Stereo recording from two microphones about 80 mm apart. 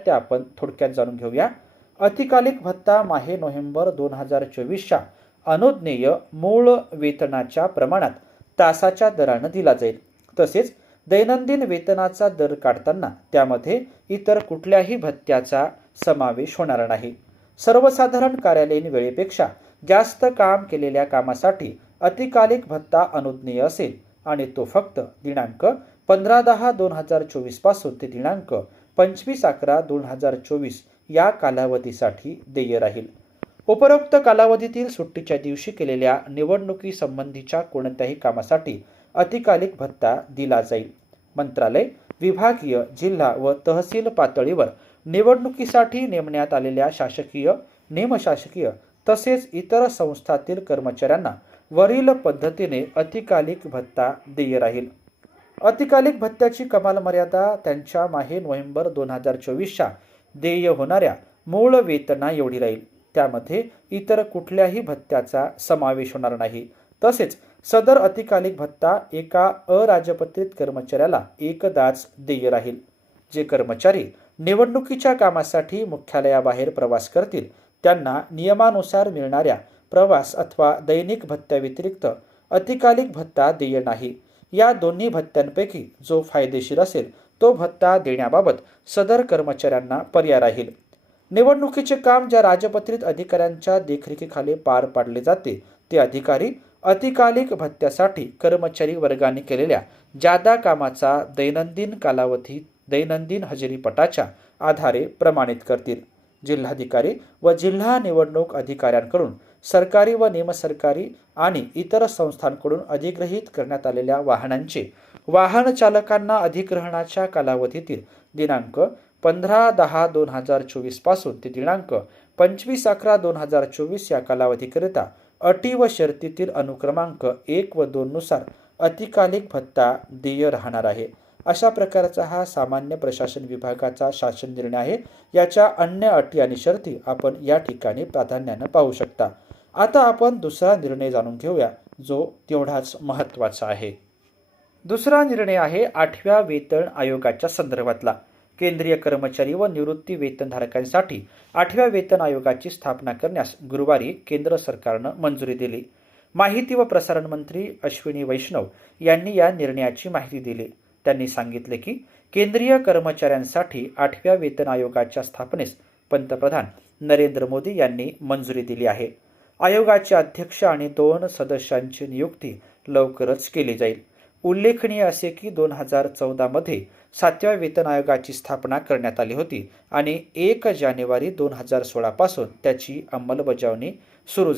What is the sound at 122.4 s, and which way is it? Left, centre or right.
Speech, centre.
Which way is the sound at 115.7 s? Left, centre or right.
Centre.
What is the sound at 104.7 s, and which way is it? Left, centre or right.
Speech, left.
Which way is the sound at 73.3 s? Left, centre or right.
Left.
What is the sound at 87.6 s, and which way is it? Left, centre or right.
Speech, centre.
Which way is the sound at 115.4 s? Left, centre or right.
Centre.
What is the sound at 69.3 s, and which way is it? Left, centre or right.
Speech, left.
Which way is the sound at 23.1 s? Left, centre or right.
Left.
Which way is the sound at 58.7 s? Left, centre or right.
Centre.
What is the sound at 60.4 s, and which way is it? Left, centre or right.
A man's voice, centre.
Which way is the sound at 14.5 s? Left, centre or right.
Centre.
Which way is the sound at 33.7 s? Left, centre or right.
Centre.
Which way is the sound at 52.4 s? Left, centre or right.
Left.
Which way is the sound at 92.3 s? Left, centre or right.
Left.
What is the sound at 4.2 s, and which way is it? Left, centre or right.
Speech, left.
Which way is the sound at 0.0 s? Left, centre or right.
Left.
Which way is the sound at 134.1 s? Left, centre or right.
Left.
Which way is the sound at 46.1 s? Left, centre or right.
Left.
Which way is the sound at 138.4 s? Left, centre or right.
Left.